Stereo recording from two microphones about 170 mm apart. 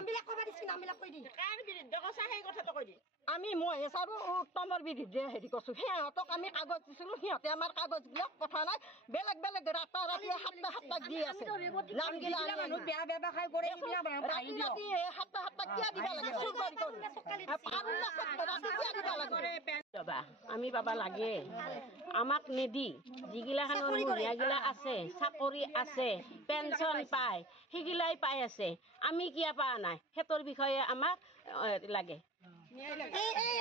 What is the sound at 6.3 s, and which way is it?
A woman's voice, 40° left (ahead or behind).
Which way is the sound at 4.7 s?
40° left (ahead or behind).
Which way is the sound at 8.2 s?
40° left (ahead or behind).